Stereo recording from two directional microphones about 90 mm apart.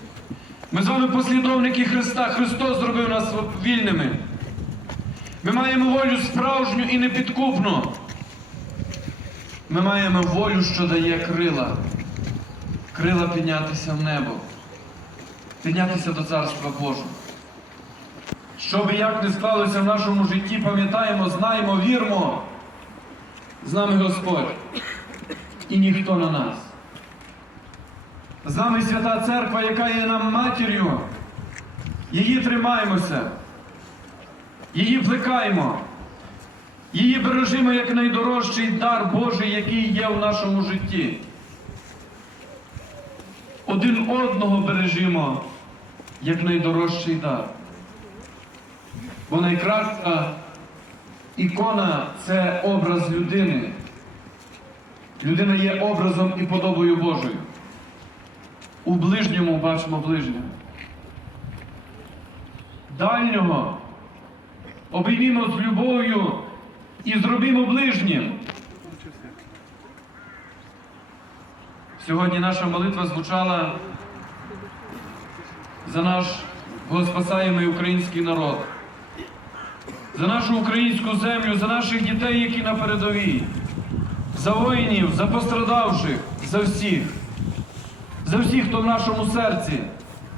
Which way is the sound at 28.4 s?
35° right (ahead or behind).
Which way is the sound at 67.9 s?
35° right (ahead or behind).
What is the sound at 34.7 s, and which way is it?
A man's voice, 20° right (ahead or behind).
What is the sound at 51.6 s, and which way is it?
A man's voice, 45° right (ahead or behind).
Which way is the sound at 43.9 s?
15° left (ahead or behind).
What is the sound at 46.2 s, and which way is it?
A man's voice, 15° left (ahead or behind).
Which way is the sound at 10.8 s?
30° right (ahead or behind).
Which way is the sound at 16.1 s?
20° right (ahead or behind).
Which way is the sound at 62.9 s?
30° right (ahead or behind).